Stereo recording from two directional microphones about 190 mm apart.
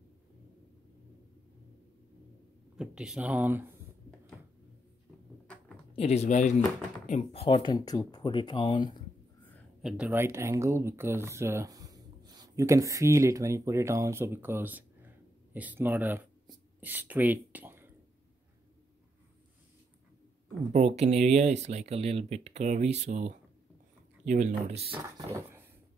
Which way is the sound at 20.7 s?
35° right (ahead or behind).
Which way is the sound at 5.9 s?
35° left (ahead or behind).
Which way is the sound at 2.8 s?
5° right (ahead or behind).